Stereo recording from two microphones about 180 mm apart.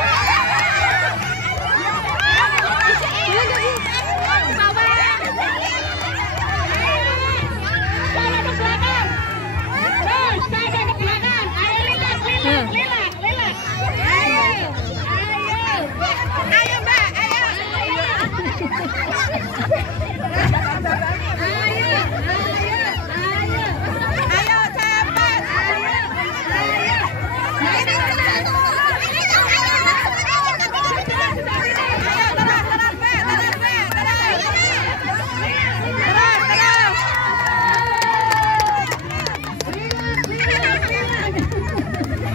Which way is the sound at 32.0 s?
60° left (ahead or behind).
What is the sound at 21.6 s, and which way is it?
Music, 75° left (ahead or behind).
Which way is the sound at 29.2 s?
50° right (ahead or behind).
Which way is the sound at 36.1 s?
70° left (ahead or behind).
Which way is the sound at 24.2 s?
60° left (ahead or behind).